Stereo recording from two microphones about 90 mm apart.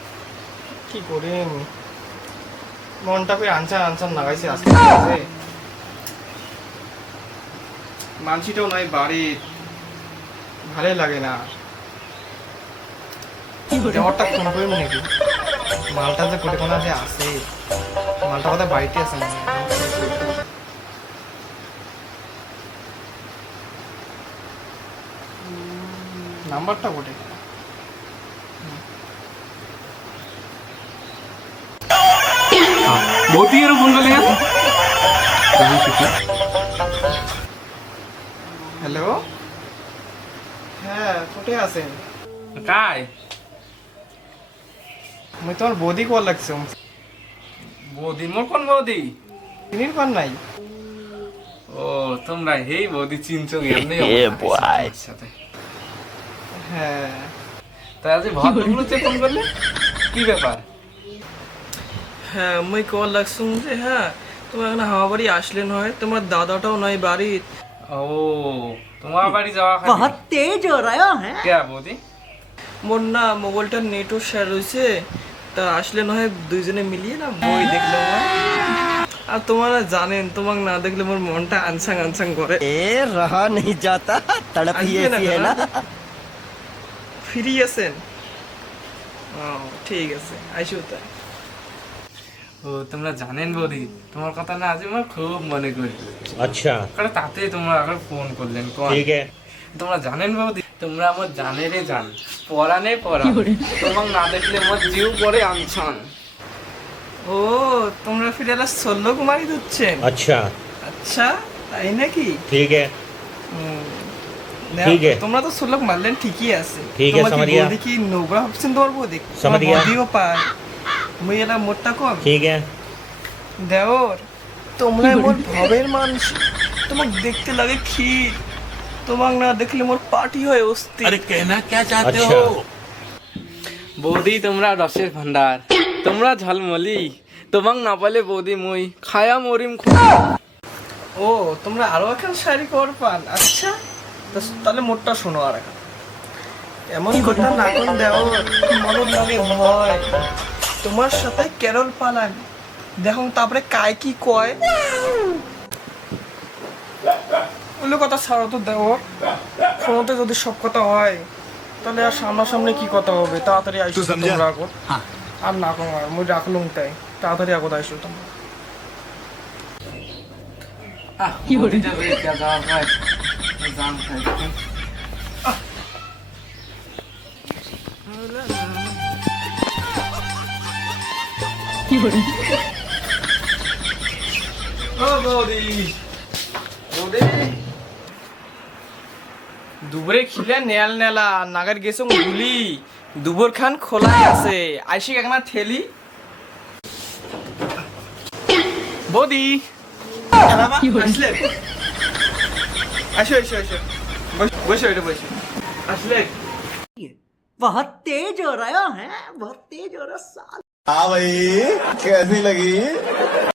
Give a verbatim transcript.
কি করিম মনটা ফের আনসার আনসার লাগাইছে আস্তে আস্তে মানসিটাও নাই বাড়ি ভালোই লাগে না দেওয়ারটা ফোন করে নাকি মালটা যে কোটে কোনা যে আছে মালটা কথা বাড়িতে আছে না নাম্বারটা কোটে मोती है फोन कर लिया हेलो হ্যাঁ কোটে আছেন কাই মই তোমার বৌদি কল লাগছে বৌদি মোর কোন বৌদি চিনির পান নাই ও তোমরা হেই বৌদি চিনছো এমনি এ বয় সাথে হ্যাঁ তাই আজ ভদ্রগুলোতে ফোন করলে কি ব্যাপার হ্যাঁ মই কল লাগছুম যে হ্যাঁ তোমার এখানে হাওয়া বাড়ি আসলেন হয় তোমার দাদাটাও নাই বাড়ি ও তোমার বাড়ি যাওয়া খালি বহুত তেজ हो रहा है क्या বৌদি মোর না মোবাইলটা নেটও শেয়ার হইছে তা আসলেন হয় দুইজনে মিলিয়ে না বই দেখলাম আর তোমরা জানেন তোমাক না দেখলে মোর মনটা আনসাং আনসাং করে এ রহা नहीं जाता तड़प ही ऐसी है ना ফ্রি আছেন ও ঠিক আছে আইসো তাই ও তোমরা জানেন বৌদি তোমার কথা না আজ আমার খুব মনে করি আচ্ছা কারণ তাতে তোমরা আবার ফোন করলেন কোন ঠিক আছে তোমরা জানেন বৌদি তোমরা আমার জানে রে জান পরানে পরা তোমাক না দেখলে আমার জিউ পড়ে আনছান ও তোমরা ফিরেলা ষোলো কুমারী দিচ্ছেন আচ্ছা আচ্ছা তাই নাকি ঠিক আছে ठीक है তোমরা তো ষোলো মারলেন ঠিকই আছে ঠিক আছে समझिया বৌদি কি নোবরা অপশন তোমার বৌদি समझिया বৌদিও পায় মেয়েরা মোটটা কম ঠিক আছে দেওর তোমরা মোর ভাবের মানুষ তোমাক দেখতে লাগে ক্ষীর তোমাক না দেখলে মোর পার্টি হয় অস্থির আরে कहना क्या चाहते हो বৌদি তোমরা রসের ভান্ডার তোমরা ঝলমলি তোমাক না পালে বৌদি মই খায়া মরিম ও তোমরা আরো এখন শাড়ি কর পান আচ্ছা তাহলে মোটটা শোনো আর এখন এমন কথা না কোন দেওর মরদ লাগে ভয় তোমার সাথে কেরল পালান দেখুন তারপরে কায় কি কয় ওগুলো কথা ছাড়ো তো দেখো ফোনতে যদি সব কথা হয় তাহলে আর সামনাসামনি কি কথা হবে তাড়াতাড়ি আইসো তোমরা আগো আর না কোনো আর মই রাখলুম তাই তাড়াতাড়ি আগো আইসো তোমরা আহ কি হতে যাবে কি দাও ভাই জান খাই কি হলো ও বৌদি বৌদি দুবরে খিলে নেল নেলা নাগর গেছম গুলি দুবর খান খোলাই আছে আইসি একনা ঠেলি বৌদি বাবা আসলে আসো আসো আসো বসো এটা বসো আসলে बहुत तेज हो रहा है बहुत तेज हो रहा साल हाँ भाई कैसी लगी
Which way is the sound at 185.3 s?
10° left (ahead or behind).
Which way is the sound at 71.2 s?
Centre (ahead or behind).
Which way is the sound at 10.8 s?
10° left (ahead or behind).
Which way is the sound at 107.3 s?
5° left (ahead or behind).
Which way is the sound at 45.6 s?
5° left (ahead or behind).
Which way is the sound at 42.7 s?
Centre (ahead or behind).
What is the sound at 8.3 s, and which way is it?
Speech, 5° left (ahead or behind).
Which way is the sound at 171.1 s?
Centre (ahead or behind).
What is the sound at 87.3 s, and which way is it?
Speech, 5° left (ahead or behind).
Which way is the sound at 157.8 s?
5° left (ahead or behind).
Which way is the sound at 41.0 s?
5° left (ahead or behind).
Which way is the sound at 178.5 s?
Centre (ahead or behind).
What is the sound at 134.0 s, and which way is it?
Speech, centre (ahead or behind).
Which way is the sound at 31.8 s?
Centre (ahead or behind).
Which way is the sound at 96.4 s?
Centre (ahead or behind).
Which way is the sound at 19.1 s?
Centre (ahead or behind).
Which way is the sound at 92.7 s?
Centre (ahead or behind).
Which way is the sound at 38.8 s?
Centre (ahead or behind).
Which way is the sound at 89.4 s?
Centre (ahead or behind).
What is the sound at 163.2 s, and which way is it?
Speech, centre (ahead or behind).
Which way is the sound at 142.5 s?
10° left (ahead or behind).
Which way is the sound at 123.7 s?
Centre (ahead or behind).